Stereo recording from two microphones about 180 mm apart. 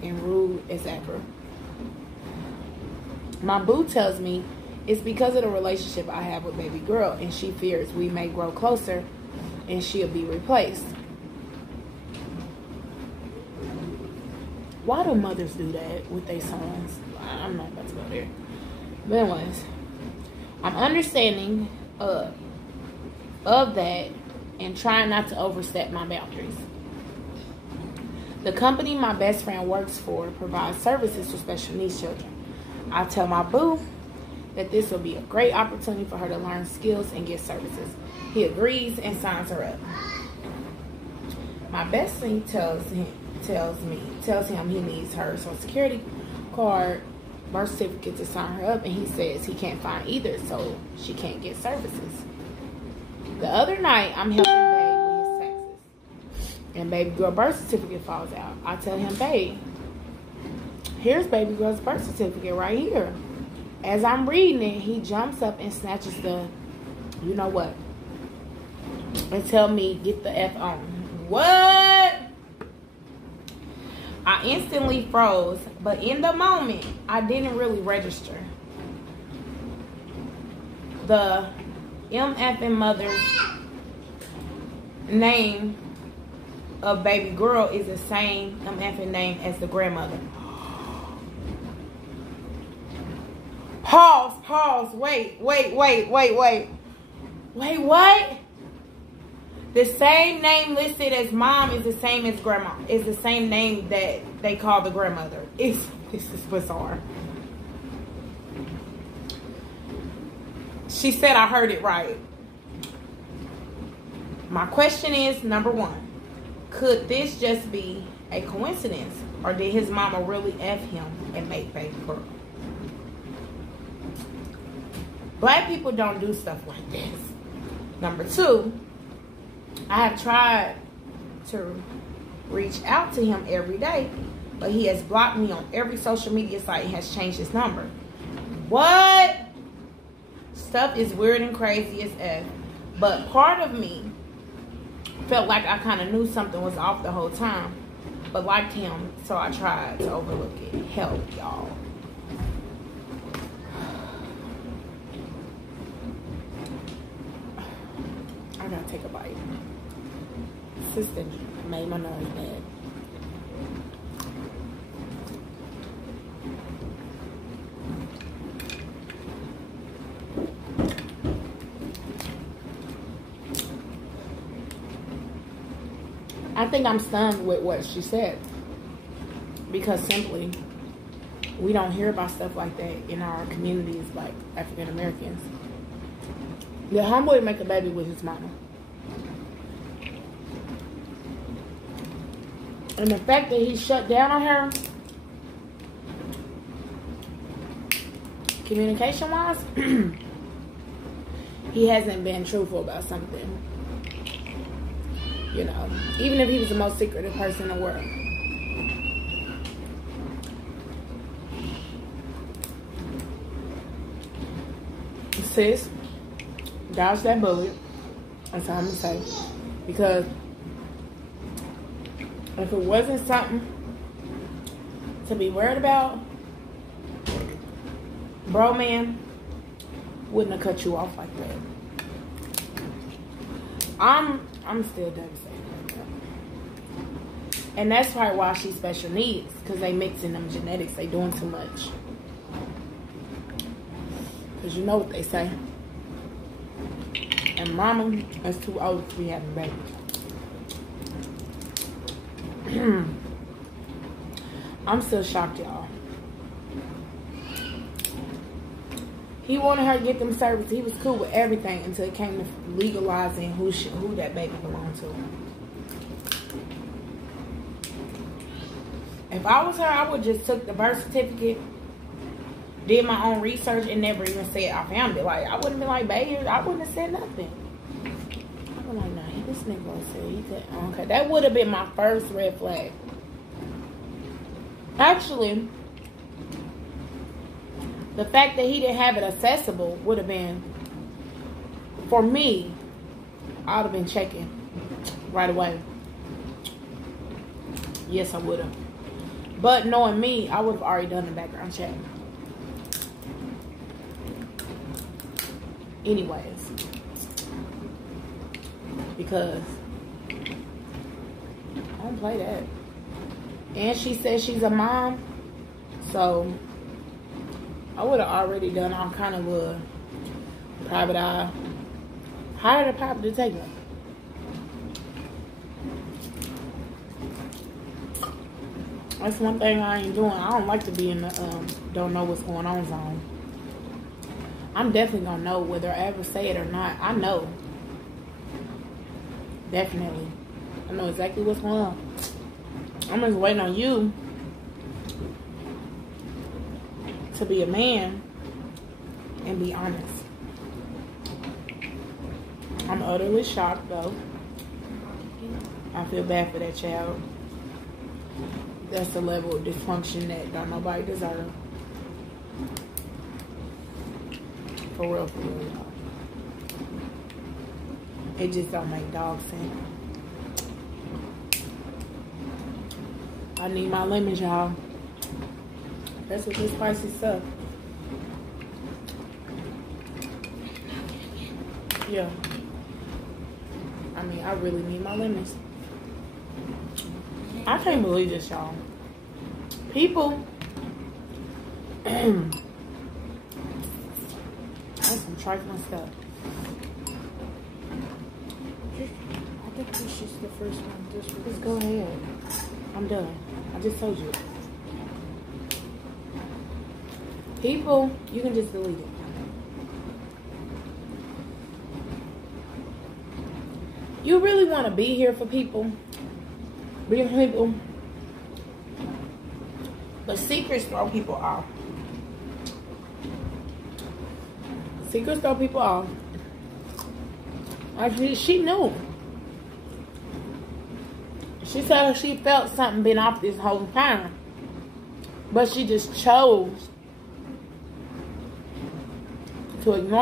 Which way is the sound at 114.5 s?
20° right (ahead or behind).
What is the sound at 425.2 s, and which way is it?
A woman's voice, 15° right (ahead or behind).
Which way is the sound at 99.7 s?
25° right (ahead or behind).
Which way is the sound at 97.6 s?
25° right (ahead or behind).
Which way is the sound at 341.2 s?
20° right (ahead or behind).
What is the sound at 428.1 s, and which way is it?
A woman's voice, 25° right (ahead or behind).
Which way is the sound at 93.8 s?
20° right (ahead or behind).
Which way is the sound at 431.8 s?
25° right (ahead or behind).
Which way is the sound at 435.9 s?
5° right (ahead or behind).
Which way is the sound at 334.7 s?
25° right (ahead or behind).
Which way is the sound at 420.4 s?
10° right (ahead or behind).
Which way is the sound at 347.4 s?
25° right (ahead or behind).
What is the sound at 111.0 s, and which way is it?
A woman's voice, 20° right (ahead or behind).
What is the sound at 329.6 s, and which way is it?
Speech, 25° right (ahead or behind).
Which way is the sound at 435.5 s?
25° right (ahead or behind).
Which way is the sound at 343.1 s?
30° right (ahead or behind).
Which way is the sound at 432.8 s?
10° right (ahead or behind).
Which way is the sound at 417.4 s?
30° right (ahead or behind).